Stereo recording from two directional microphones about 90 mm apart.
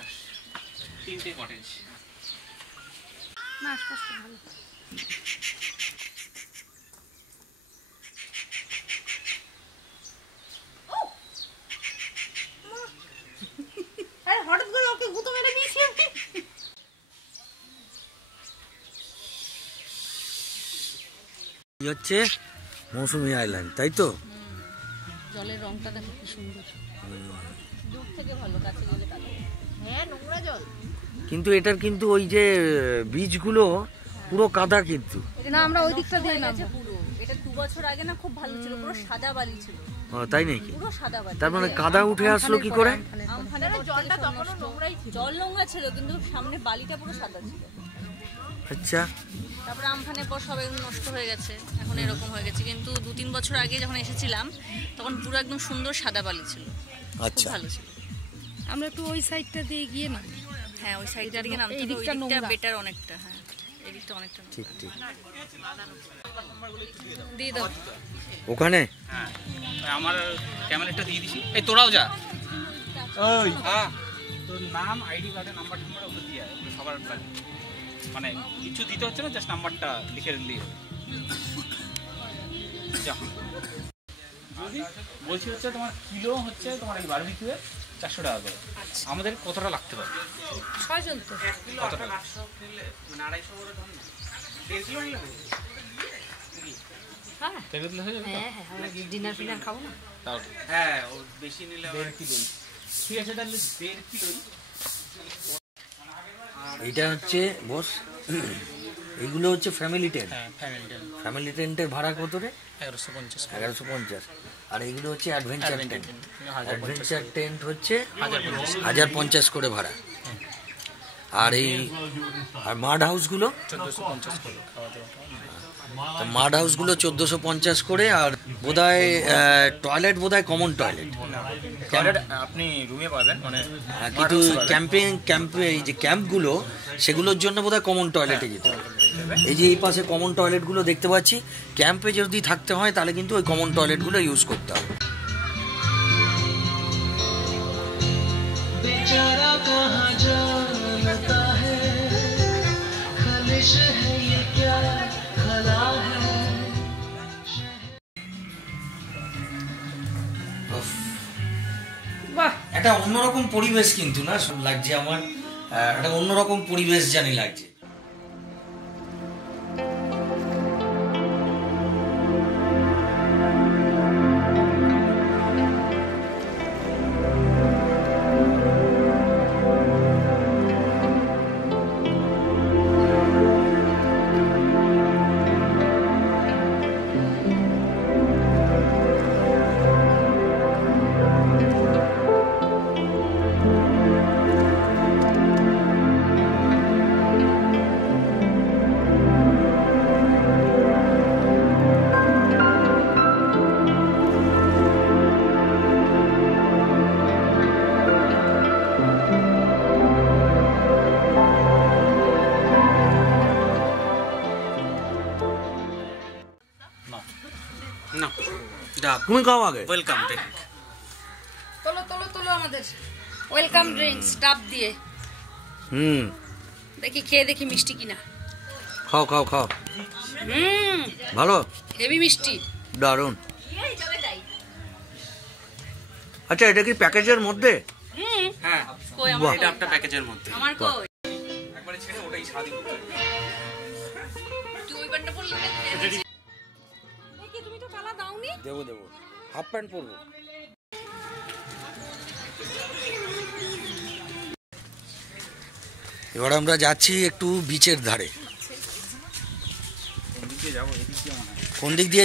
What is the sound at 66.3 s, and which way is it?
Speech, 50° left (ahead or behind).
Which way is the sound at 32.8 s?
20° right (ahead or behind).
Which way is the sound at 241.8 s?
Centre (ahead or behind).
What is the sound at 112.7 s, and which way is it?
Speech, 5° left (ahead or behind).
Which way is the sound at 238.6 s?
30° right (ahead or behind).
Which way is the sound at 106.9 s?
15° left (ahead or behind).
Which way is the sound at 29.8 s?
55° left (ahead or behind).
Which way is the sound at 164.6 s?
15° right (ahead or behind).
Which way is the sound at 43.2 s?
45° left (ahead or behind).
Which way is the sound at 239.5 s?
10° right (ahead or behind).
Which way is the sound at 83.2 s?
50° left (ahead or behind).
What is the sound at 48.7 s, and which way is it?
Speech, 25° left (ahead or behind).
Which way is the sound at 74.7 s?
20° left (ahead or behind).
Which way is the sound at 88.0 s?
15° right (ahead or behind).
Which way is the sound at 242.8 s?
30° right (ahead or behind).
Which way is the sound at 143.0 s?
5° left (ahead or behind).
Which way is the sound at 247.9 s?
5° right (ahead or behind).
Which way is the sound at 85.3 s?
30° right (ahead or behind).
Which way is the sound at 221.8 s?
35° left (ahead or behind).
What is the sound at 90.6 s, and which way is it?
Speech, 25° left (ahead or behind).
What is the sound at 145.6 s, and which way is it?
Music, 35° left (ahead or behind).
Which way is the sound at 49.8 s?
10° left (ahead or behind).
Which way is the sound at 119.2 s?
15° left (ahead or behind).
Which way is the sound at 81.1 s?
50° left (ahead or behind).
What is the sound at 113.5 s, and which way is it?
Speech, 20° left (ahead or behind).